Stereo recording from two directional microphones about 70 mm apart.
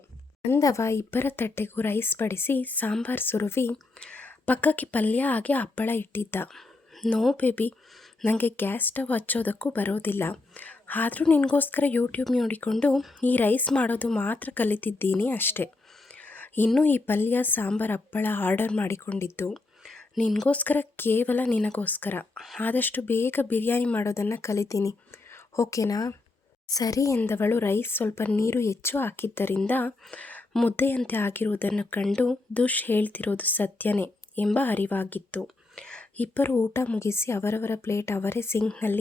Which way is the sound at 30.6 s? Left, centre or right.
Left.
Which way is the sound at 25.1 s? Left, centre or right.
Left.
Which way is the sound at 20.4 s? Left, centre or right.
Left.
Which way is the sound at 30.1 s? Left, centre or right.
Left.